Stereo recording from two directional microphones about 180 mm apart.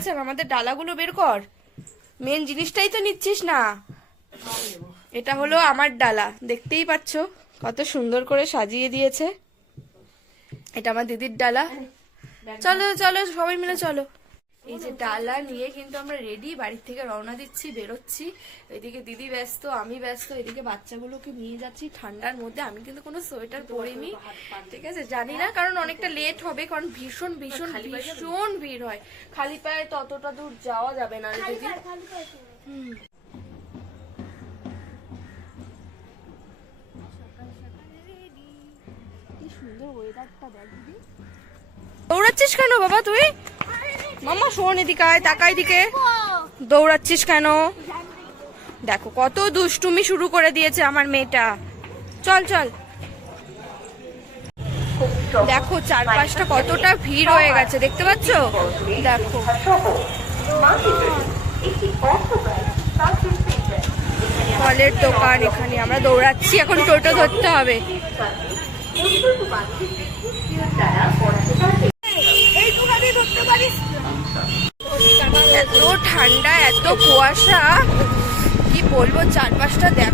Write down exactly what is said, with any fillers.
আমাদের ডালাগুলো বের কর, মেন জিনিসটাই তো নিচ্ছিস না। এটা হলো আমার ডালা, দেখতেই পাচ্ছ কত সুন্দর করে সাজিয়ে দিয়েছে। এটা আমার দিদির ডালা। চলো চলো সবাই মিলে চলো। এই যে ডালা নিয়ে কিন্তু আমরা রেডি, বাড়ির থেকে রওনা দিচ্ছি, বেরোচ্ছি। এদিকে দিদি ব্যস্ত, আমি ব্যস্ত, এদিকে বাচ্চাগুলোকে নিয়ে যাচ্ছি ঠান্ডার মধ্যে। আমি কিন্তু কোনো সোয়েটার পরিনি, ঠিক আছে, জানি না, কারণ অনেকটা লেট হবে, কারণ ভীষণ ভীষণ ভীষণ ভিড় হয়। খালি পায়ে ততটা দূর যাওয়া যাবে না দিদি। হম কি সুন্দর ওয়েদারটা দেখ দিদি। দৌড়াচ্ছিস কেন বাবা তুই? মামা শোন এদিকে আয়, তাকাই দিকে। দৌড়াচ্ছিস কেন? দেখো কত দুষ্টুমি শুরু করে দিয়েছে আমার মেয়েটা। চল চল। দেখো চারপাশটা কতটা ভিড় হয়ে গেছে, দেখতে পাচ্ছ? দেখো ফলের দোকান এখানে। আমরা দৌড়াচ্ছি, এখন টোটো ধরতে হবে। এত ঠান্ডা, এত কুয়াশা, কি বলবো, চারপাশটা দেখো।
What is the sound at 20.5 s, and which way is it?
A woman's voice, 35° right (ahead or behind).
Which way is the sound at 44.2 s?
30° left (ahead or behind).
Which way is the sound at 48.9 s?
Centre (ahead or behind).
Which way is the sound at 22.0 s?
5° right (ahead or behind).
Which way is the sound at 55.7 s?
10° right (ahead or behind).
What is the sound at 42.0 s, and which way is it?
Speech, centre (ahead or behind).